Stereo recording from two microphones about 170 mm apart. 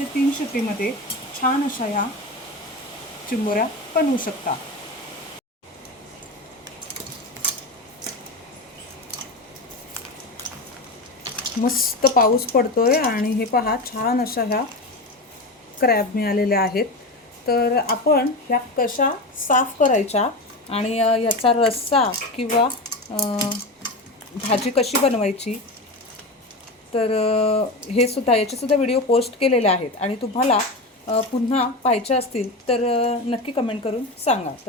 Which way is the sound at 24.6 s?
35° left (ahead or behind).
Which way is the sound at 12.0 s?
60° left (ahead or behind).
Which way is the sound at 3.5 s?
55° left (ahead or behind).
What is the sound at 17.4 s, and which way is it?
Speech, 65° left (ahead or behind).